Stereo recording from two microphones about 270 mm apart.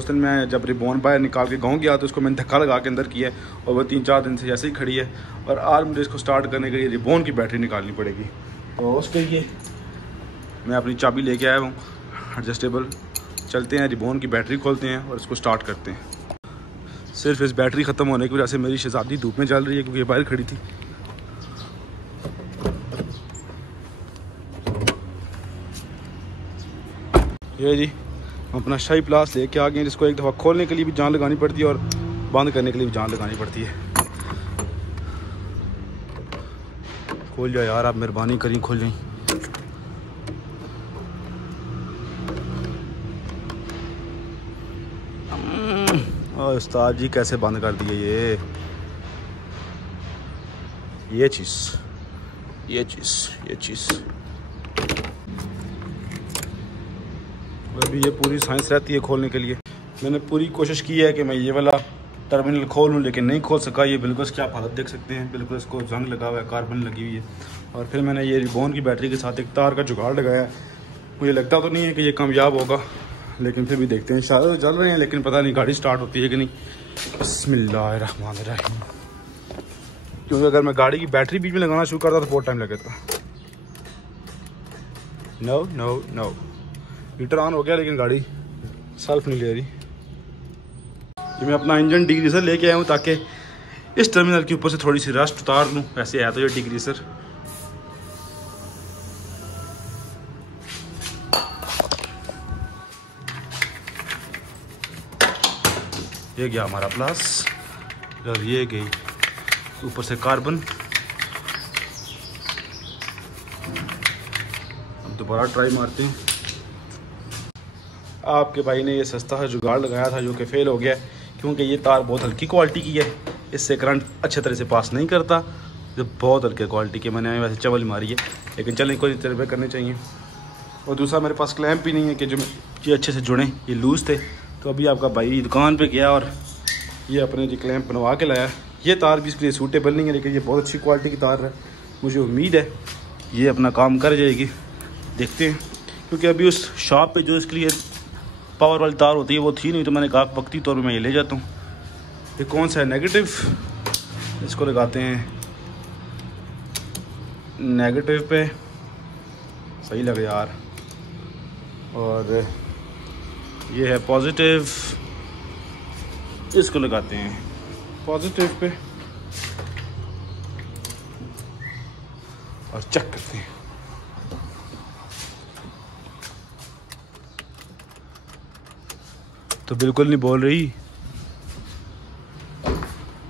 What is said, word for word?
उस दिन मैं जब रिबॉन बाहर निकाल के गाँव गया तो उसको मैंने धक्का लगा के अंदर किया और वो तीन चार दिन से जैसे ही खड़ी है। और आज मुझे इसको स्टार्ट करने के लिए रिबॉन की बैटरी निकालनी पड़ेगी। तो उसके लिए मैं अपनी चाबी लेके आया हूँ एडजस्टेबल। चलते हैं, रिबॉन की बैटरी खोलते हैं और इसको स्टार्ट करते हैं। सिर्फ इस बैटरी ख़त्म होने की वजह से मेरी शहज़ादी धूप में चल रही है क्योंकि ये बाहर खड़ी थी। ये जी हम अपना शाही प्लास लेके आ गए हैं, जिसको एक दफ़ा खोलने के लिए भी जान लगानी पड़ती है और बंद करने के लिए भी जान लगानी पड़ती है। खोल जाओ यार, आप मेहरबानी करी, खोल जाए। और उस्ताद जी कैसे बंद कर दिए ये ये चीज़ ये चीज़ ये चीज़ अभी ये पूरी साइंस रहती है खोलने के लिए। मैंने पूरी कोशिश की है कि मैं ये वाला टर्मिनल खोल लूँ लेकिन नहीं खोल सका। ये बिल्कुल इसकी आप हालत देख सकते हैं, बिल्कुल इसको जंग लगा हुआ है, कार्बन लगी हुई है। और फिर मैंने ये रिबॉन की बैटरी के साथ एक तार का जुगाड़ लगाया है। मुझे लगता तो नहीं है कि ये कामयाब होगा लेकिन फिर भी देखते हैं। शायद चल रहे हैं लेकिन पता नहीं गाड़ी स्टार्ट होती है कि नहीं। बिस्मिल्लाहिर्रहमानिर्रहीम। क्योंकि अगर मैं गाड़ी की बैटरी बीच में लगाना शुरू करता तो बहुत टाइम लगेगा। No no no heater on हो गया लेकिन गाड़ी सेल्फ नहीं ले रही। ये मैं अपना इंजन डिग्रीसर लेके आया हूँ ताकि इस टर्मिनल के ऊपर से थोड़ी सी रस्ट उतार लूँ। वैसे है तो ये डिग्रीसर। ये गया हमारा प्लस और ये गई ऊपर से कार्बन। अब दोबारा ट्राई मारते हैं। आपके भाई ने ये सस्ता सा जुगाड़ लगाया था जो कि फेल हो गया क्योंकि ये तार बहुत हल्की क्वालिटी की है, इससे करंट अच्छे तरह से पास नहीं करता। जो बहुत हल्के क्वालिटी के मैंने वैसे चवल मारी है लेकिन चलें कोई तजर्बे करने चाहिए। और दूसरा मेरे पास क्लैंप भी नहीं है कि जो ये अच्छे से जुड़ें, ये लूज़ थे। तो अभी आपका भाई दुकान पे गया और ये अपने जो क्लैंप बनवा के लाया। ये तार भी इसके लिए सूटेबल नहीं है लेकिन ये बहुत अच्छी क्वालिटी की तार है। मुझे उम्मीद है ये अपना काम कर जाएगी, देखते हैं। क्योंकि अभी उस शॉप पे जो इसके लिए पावर वाली तार होती है वो थी नहीं, तो मैंने कहा वक्ती तौर पर मैं ये ले जाता हूँ। ये कौन सा है? नेगेटिव। इसको लगाते हैं नेगेटिव पे, सही लगे यार। और ये है पॉजिटिव, इसको लगाते हैं पॉजिटिव पे और चेक करते हैं। तो बिल्कुल नहीं बोल रही।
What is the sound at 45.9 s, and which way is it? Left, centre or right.
Speech, centre.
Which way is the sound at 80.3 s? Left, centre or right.
Centre.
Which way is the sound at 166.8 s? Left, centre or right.
Centre.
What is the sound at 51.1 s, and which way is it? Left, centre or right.
Speech, centre.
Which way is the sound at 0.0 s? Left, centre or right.
Centre.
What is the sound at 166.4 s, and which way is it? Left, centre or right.
Speech, centre.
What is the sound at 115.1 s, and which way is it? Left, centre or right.
Speech, centre.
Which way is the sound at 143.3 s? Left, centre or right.
Centre.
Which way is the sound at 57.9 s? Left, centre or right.
Centre.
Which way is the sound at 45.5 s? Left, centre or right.
Left.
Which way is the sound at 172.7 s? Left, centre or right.
Centre.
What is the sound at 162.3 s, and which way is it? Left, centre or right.
Speech, centre.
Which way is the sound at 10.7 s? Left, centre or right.
Centre.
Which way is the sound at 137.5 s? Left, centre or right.
Centre.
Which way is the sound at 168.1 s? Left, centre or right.
Centre.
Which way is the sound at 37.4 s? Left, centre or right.
Centre.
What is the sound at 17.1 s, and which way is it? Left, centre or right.
Speech, centre.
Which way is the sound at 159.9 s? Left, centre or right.
Centre.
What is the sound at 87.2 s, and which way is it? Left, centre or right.
Speech, centre.